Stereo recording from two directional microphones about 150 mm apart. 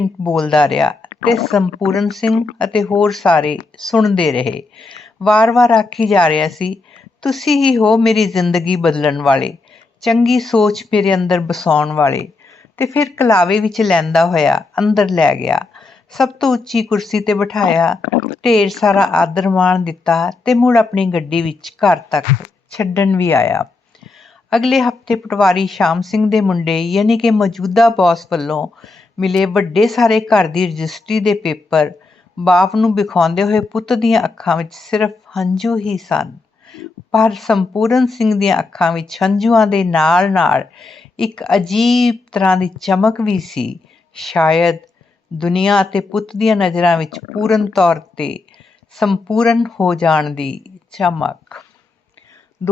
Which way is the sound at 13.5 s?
Centre (ahead or behind).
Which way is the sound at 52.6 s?
15° left (ahead or behind).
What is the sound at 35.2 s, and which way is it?
Speech, centre (ahead or behind).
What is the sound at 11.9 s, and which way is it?
A woman's voice, 15° left (ahead or behind).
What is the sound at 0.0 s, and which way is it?
Speech, 5° left (ahead or behind).